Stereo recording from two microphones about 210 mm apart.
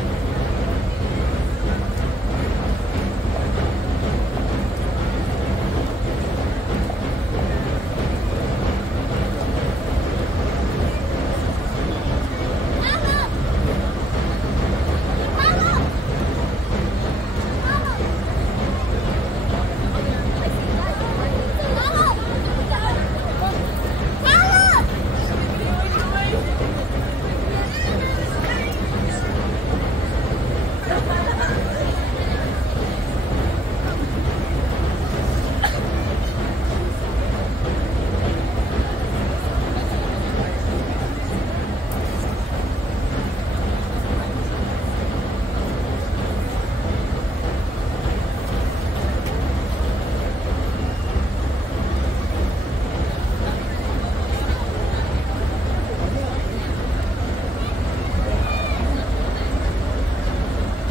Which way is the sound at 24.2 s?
25° left (ahead or behind).